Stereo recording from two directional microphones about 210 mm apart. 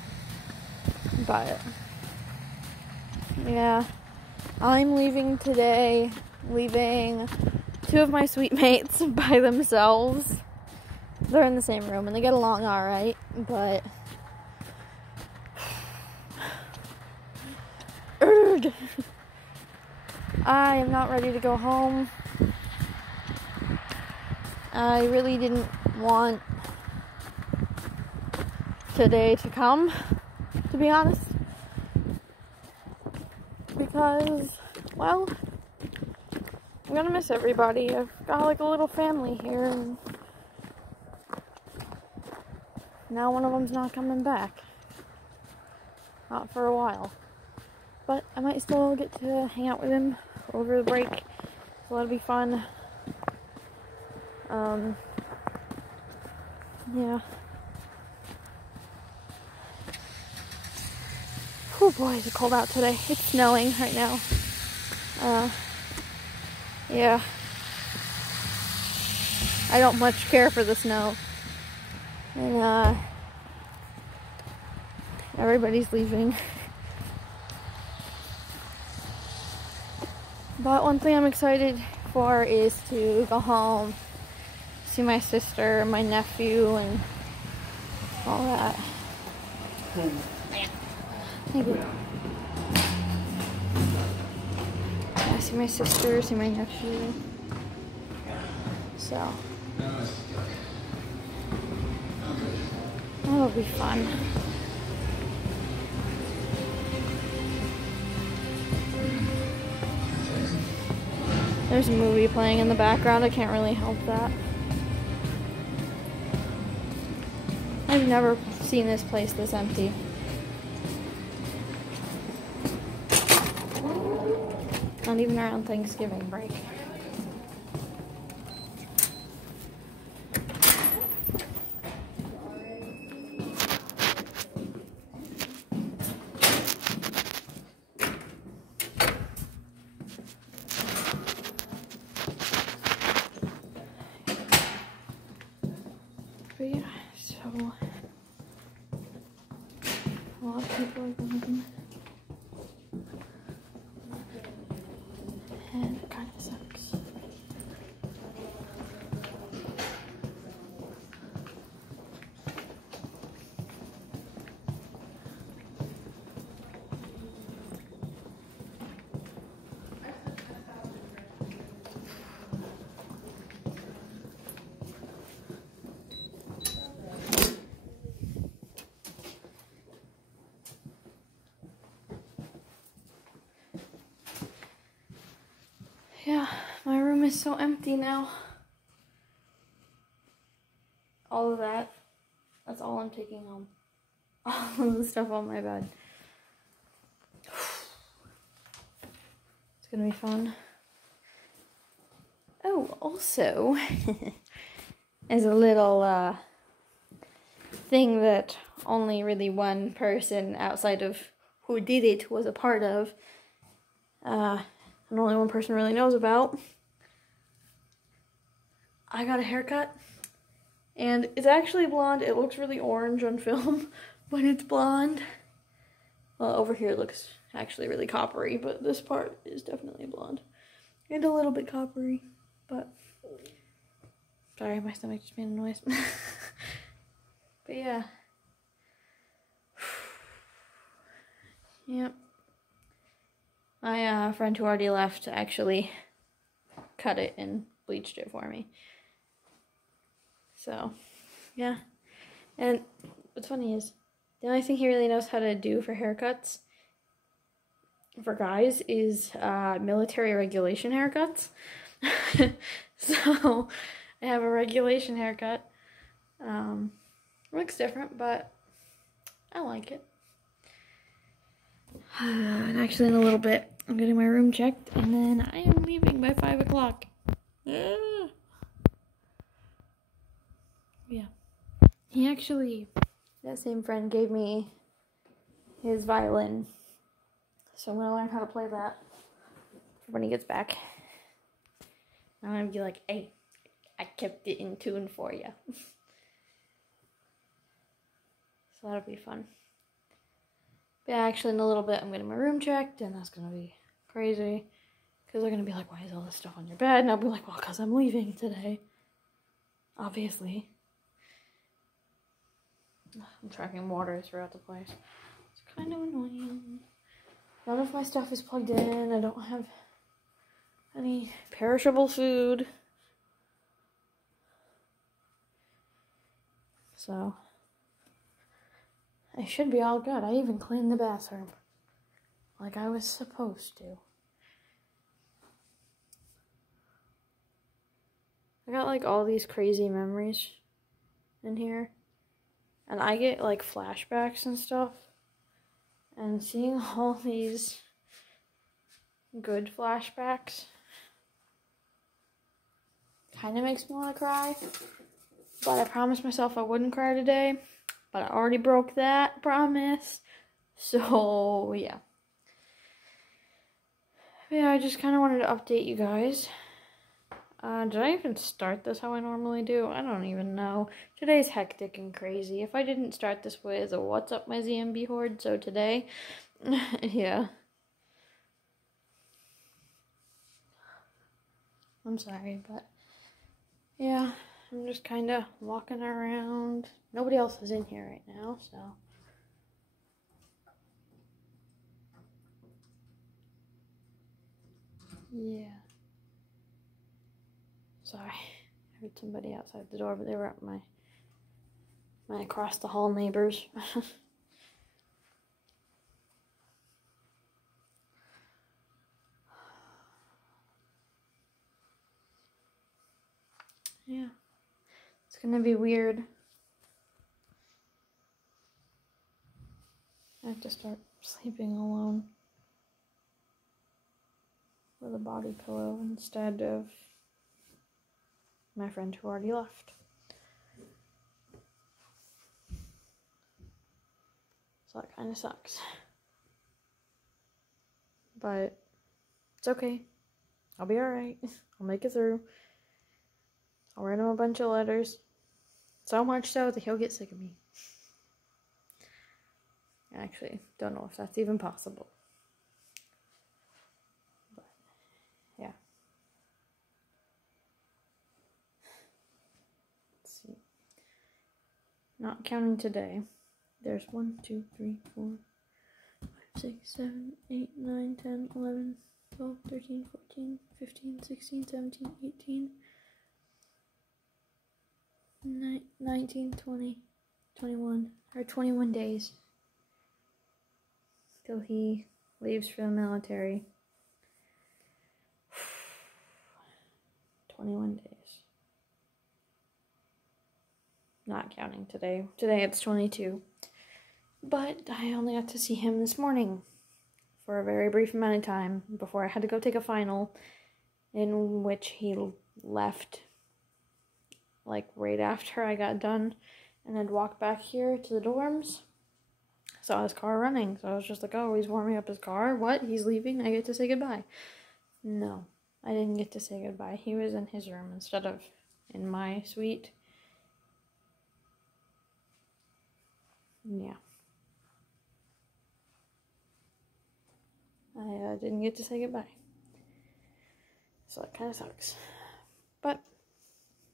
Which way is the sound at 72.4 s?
10° right (ahead or behind).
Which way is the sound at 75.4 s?
15° right (ahead or behind).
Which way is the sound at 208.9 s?
5° right (ahead or behind).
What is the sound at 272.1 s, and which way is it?
A woman's voice, 5° right (ahead or behind).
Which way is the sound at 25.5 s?
Centre (ahead or behind).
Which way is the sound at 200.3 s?
Centre (ahead or behind).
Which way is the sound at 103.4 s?
10° right (ahead or behind).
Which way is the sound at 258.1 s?
Centre (ahead or behind).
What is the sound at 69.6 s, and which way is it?
Speech, 10° right (ahead or behind).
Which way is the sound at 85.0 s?
5° right (ahead or behind).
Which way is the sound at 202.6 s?
Centre (ahead or behind).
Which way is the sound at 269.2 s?
5° right (ahead or behind).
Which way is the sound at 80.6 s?
10° right (ahead or behind).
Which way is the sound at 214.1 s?
Centre (ahead or behind).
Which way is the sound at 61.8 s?
10° right (ahead or behind).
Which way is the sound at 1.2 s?
5° right (ahead or behind).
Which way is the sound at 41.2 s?
10° right (ahead or behind).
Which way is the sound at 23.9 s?
Centre (ahead or behind).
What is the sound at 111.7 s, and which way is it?
A woman's voice, 5° right (ahead or behind).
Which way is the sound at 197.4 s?
Centre (ahead or behind).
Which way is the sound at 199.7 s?
5° right (ahead or behind).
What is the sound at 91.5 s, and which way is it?
Speech, centre (ahead or behind).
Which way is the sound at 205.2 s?
Centre (ahead or behind).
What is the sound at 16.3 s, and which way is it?
Horse, 5° right (ahead or behind).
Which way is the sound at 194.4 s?
10° left (ahead or behind).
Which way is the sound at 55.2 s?
5° right (ahead or behind).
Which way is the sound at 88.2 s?
15° right (ahead or behind).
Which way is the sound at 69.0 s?
35° left (ahead or behind).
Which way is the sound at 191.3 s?
10° left (ahead or behind).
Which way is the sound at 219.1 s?
5° right (ahead or behind).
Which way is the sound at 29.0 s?
Centre (ahead or behind).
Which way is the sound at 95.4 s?
Centre (ahead or behind).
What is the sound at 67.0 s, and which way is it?
Speech, 10° right (ahead or behind).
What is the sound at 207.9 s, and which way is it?
Speech, 5° right (ahead or behind).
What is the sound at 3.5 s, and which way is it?
A woman's voice, 10° right (ahead or behind).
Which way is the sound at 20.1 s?
10° right (ahead or behind).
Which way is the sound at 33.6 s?
10° right (ahead or behind).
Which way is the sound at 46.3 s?
5° right (ahead or behind).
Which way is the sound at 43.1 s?
10° right (ahead or behind).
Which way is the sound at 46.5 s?
5° right (ahead or behind).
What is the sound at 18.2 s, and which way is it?
Hoot, 5° right (ahead or behind).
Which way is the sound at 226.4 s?
10° left (ahead or behind).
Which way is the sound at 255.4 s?
Centre (ahead or behind).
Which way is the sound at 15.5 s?
5° right (ahead or behind).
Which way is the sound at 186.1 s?
5° right (ahead or behind).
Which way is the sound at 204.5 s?
5° right (ahead or behind).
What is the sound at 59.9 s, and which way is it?
Vehicle, 55° right (ahead or behind).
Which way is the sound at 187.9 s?
15° left (ahead or behind).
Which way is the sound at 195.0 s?
5° right (ahead or behind).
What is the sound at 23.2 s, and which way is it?
Vehicle, 15° left (ahead or behind).